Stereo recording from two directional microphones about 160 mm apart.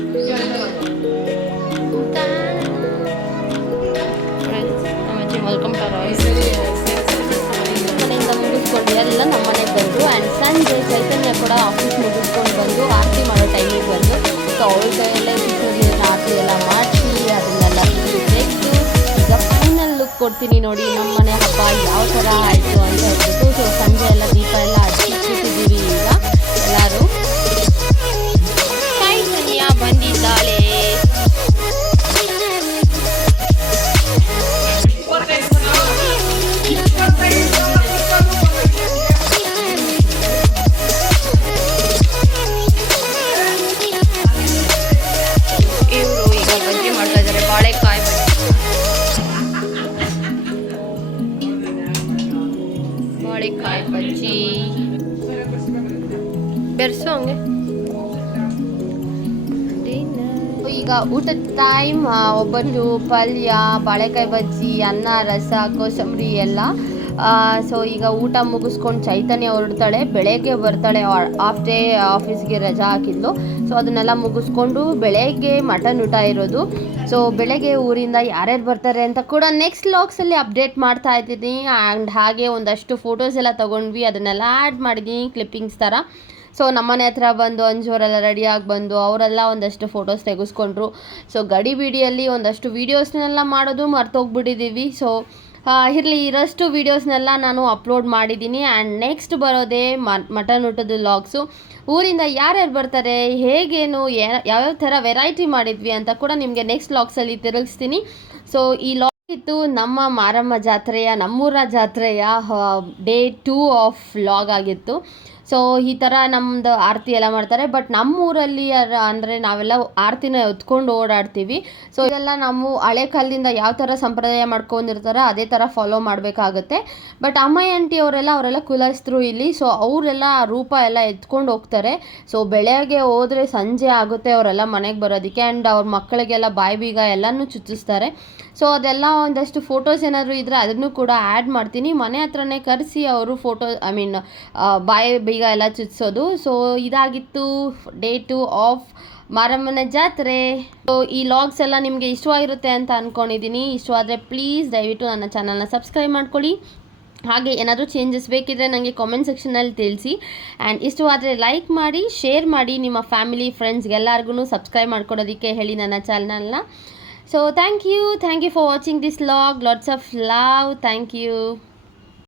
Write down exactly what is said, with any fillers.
Welcome to ಮನೆಯಿಂದ ಮುಗಿಸ್ಕೊಂಡು ಎಲ್ಲ ನಮ್ಮ ಮನೆಗೆ ಬಂದರು. ಆ್ಯಂಡ್ ಸಂಜೆ ಚೈತನ್ಯ ಕೂಡ ಆಫೀಸ್ ಮುಗಿಸ್ಕೊಂಡು ಬಂದು ಆರತಿ ಮಾಡೋ ಟೈಮಿಗೆ ಬಂದು ಸೊ ಅವಳ ಕೈಯಲ್ಲೇ ಕಿಚನ್ ಆರತಿ ಎಲ್ಲ ಮಾಡಿಸಿ ಅದನ್ನೆಲ್ಲ ತೆಗೆದು ಈಗ ಫೈನಲ್ ಲುಕ್ ಕೊಡ್ತೀನಿ ನೋಡಿ ನಮ್ಮ ಮನೆ ಹಬ್ಬ ಯಾವ ಥರ ಆಯಿತು ಅಂತ ಹೇಳ್ಬಿಟ್ಟು. ಸೊ ಸಂಜೆ ಎಲ್ಲ ದೀಪ ಎಲ್ಲ ಹಚ್ಚಿಟ್ಟಿದ್ದೀವಿ. ಈಗ ಎಲ್ಲರೂ ಚೈತನ್ಯ ಬಂದಿದ್ದಾಳೆ. ಬಾಳೆಕಾಯಿ ಬಜ್ಜಿ ಬೆರ್ಸೋ ಹಂಗೆ. ಈಗ ಊಟದ ಟೈಮ್. ಒಬ್ಬಟ್ಟು, ಪಲ್ಯ, ಬಾಳೆಕಾಯಿ ಬಜ್ಜಿ, ಅನ್ನ, ರಸ, ಕೋಸಂಬರಿ ಎಲ್ಲ. ಸೊ ಈಗ ಊಟ ಮುಗಿಸ್ಕೊಂಡು ಚೈತನ್ಯ ಹೊರಡ್ತಾಳೆ. ಬೆಳಗ್ಗೆ ಬರ್ತಾಳೆ, ಹಾಫ್ ಡೇ ಆಫೀಸ್ಗೆ ರಜಾ ಹಾಕಿದ್ಲು. ಸೊ ಅದನ್ನೆಲ್ಲ ಮುಗಿಸ್ಕೊಂಡು ಬೆಳಗ್ಗೆ ಮಟನ್ ಊಟ ಇರೋದು. ಸೊ ಬೆಳಗ್ಗೆ ಊರಿಂದ ಯಾರ್ಯಾರು ಬರ್ತಾರೆ ಅಂತ ಕೂಡ ನೆಕ್ಸ್ಟ್ ವ್ಲಾಗ್ಸಲ್ಲಿ ಅಪ್ಡೇಟ್ ಮಾಡ್ತಾ ಇದ್ದೀನಿ. ಆ್ಯಂಡ್ ಹಾಗೆ ಒಂದಷ್ಟು ಫೋಟೋಸ್ ಎಲ್ಲ ತೊಗೊಂಡ್ವಿ, ಅದನ್ನೆಲ್ಲ ಆ್ಯಡ್ ಮಾಡಿದ್ದೀನಿ ಕ್ಲಿಪ್ಪಿಂಗ್ಸ್ ಥರ. ಸೊ ನಮ್ಮನೆ ಹತ್ರ ಬಂದು ಅಂಜೋರೆಲ್ಲ ರೆಡಿಯಾಗಿ ಬಂದು ಅವರೆಲ್ಲ ಒಂದಷ್ಟು ಫೋಟೋಸ್ ತೆಗೆಸ್ಕೊಂಡ್ರು. ಸೊ ಗಡಿ ಬಿಡಿಯಲ್ಲಿ ಒಂದಷ್ಟು ವೀಡಿಯೋಸ್ನೆಲ್ಲ ಮಾಡೋದು ಮರ್ತೋಗ್ಬಿಟ್ಟಿದ್ದೀವಿ. ಸೊ ಇರಲಿ, ಇರೋಷ್ಟು ವೀಡಿಯೋಸ್ನೆಲ್ಲ ನಾನು ಅಪ್ಲೋಡ್ ಮಾಡಿದ್ದೀನಿ. ಆ್ಯಂಡ್ ನೆಕ್ಸ್ಟ್ ಬರೋದೇ ಮಟನ್ ಊಟದ ವ್ಲಾಗ್ಸು. ಊರಿಂದ ಯಾರ್ಯಾರು ಬರ್ತಾರೆ, ಹೇಗೇನು, ಯಾವ್ಯಾವ ಥರ ವೆರೈಟಿ ಮಾಡಿದ್ವಿ ಅಂತ ಕೂಡ ನಿಮಗೆ ನೆಕ್ಸ್ಟ್ ವ್ಲಾಗ್ಸಲ್ಲಿ ತಿರುಗಿಸ್ತೀನಿ. ಸೊ ಈ ವ್ಲಾಗ್ ಇತ್ತು ನಮ್ಮ ಮಾರಮ್ಮ ಜಾತ್ರೆಯ, ನಮ್ಮೂರ ಜಾತ್ರೆಯ ಡೇ ಟೂ ಆಫ್ ವ್ಲಾಗ್ ಆಗಿತ್ತು. ಸೊ ಈ ಥರ ನಮ್ಮದು ಆರತಿ ಎಲ್ಲ ಮಾಡ್ತಾರೆ. ಬಟ್ ನಮ್ಮೂರಲ್ಲಿ ಅಂದರೆ ನಾವೆಲ್ಲ ಆರತಿನ ಎತ್ಕೊಂಡು ಓಡಾಡ್ತೀವಿ. ಸೊ ಇದೆಲ್ಲ ನಾವು ಹಳೆ ಕಾಲದಿಂದ ಯಾವ ಥರ ಸಂಪ್ರದಾಯ ಮಾಡ್ಕೊಂಡಿರ್ತಾರೋ ಅದೇ ಥರ ಫಾಲೋ ಮಾಡಬೇಕಾಗುತ್ತೆ. ಬಟ್ ಅಮ್ಮಯ್ಯ ಆಂಟಿ ಅವರೆಲ್ಲ ಅವರೆಲ್ಲ ಕುಲಸ್ಥರು ಇಲ್ಲಿ. ಸೊ ಅವರೆಲ್ಲ ರೂಪ ಎಲ್ಲ ಎತ್ಕೊಂಡು ಹೋಗ್ತಾರೆ. ಸೊ ಬೆಳಗ್ಗೆ ಹೋದರೆ ಸಂಜೆ ಆಗುತ್ತೆ ಅವರೆಲ್ಲ ಮನೆಗೆ ಬರೋದಕ್ಕೆ. ಆ್ಯಂಡ್ ಅವ್ರ ಮಕ್ಕಳಿಗೆಲ್ಲ ಬಾಯಿ ಬೀಗ ಎಲ್ಲನೂ ಚುಚ್ಚಿಸ್ತಾರೆ. ಸೊ ಅದೆಲ್ಲ ಒಂದಷ್ಟು ಫೋಟೋಸ್ ಏನಾದರೂ ಇದ್ದರೆ ಅದನ್ನು ಕೂಡ ಆ್ಯಡ್ ಮಾಡ್ತೀನಿ. ಮನೆ ಹತ್ರನೇ ಕರೆಸಿ ಅವರು ಫೋಟೋ ಐ ಮೀನ್ ಬಾಯಿ ಬೀಗ ಎಲ್ಲ ಚುಚ್ಚಿಸೋದು. ಸೊ ಇದಾಗಿತ್ತು ಡೇ ಟು ಆಫ್ ಮಾರಮ್ಮನ ಜಾತ್ರೆ. ಸೊ ಈ ವ್ಲಾಗ್ಸ್ ಎಲ್ಲ ನಿಮಗೆ ಇಷ್ಟವಾಗಿರುತ್ತೆ ಅಂತ ಅಂದ್ಕೊಂಡಿದ್ದೀನಿ. ಇಷ್ಟವಾದರೆ ಪ್ಲೀಸ್ ದಯವಿಟ್ಟು ನನ್ನ ಚಾನಲ್ನ ಸಬ್ಸ್ಕ್ರೈಬ್ ಮಾಡ್ಕೊಳ್ಳಿ. ಹಾಗೆ ಏನಾದರೂ ಚೇಂಜಸ್ ಬೇಕಿದ್ದರೆ ನನಗೆ ಕಾಮೆಂಟ್ ಸೆಕ್ಷನಲ್ಲಿ ತಿಳಿಸಿ. ಆ್ಯಂಡ್ ಇಷ್ಟವಾದರೆ ಲೈಕ್ ಮಾಡಿ, ಶೇರ್ ಮಾಡಿ, ನಿಮ್ಮ ಫ್ಯಾಮಿಲಿ ಫ್ರೆಂಡ್ಸ್ಗೆ ಎಲ್ಲರಿಗೂ ಸಬ್ಸ್ಕ್ರೈಬ್ ಮಾಡ್ಕೊಡೋದಕ್ಕೆ ಹೇಳಿ ನನ್ನ ಚಾನಲ್ನ. So thank you, thank you for watching this vlog. Lots of love. Thank you.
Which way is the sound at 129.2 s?
25° right (ahead or behind).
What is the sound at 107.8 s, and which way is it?
A woman's voice, 35° right (ahead or behind).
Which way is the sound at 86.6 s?
20° right (ahead or behind).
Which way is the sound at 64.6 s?
20° right (ahead or behind).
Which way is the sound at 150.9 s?
30° right (ahead or behind).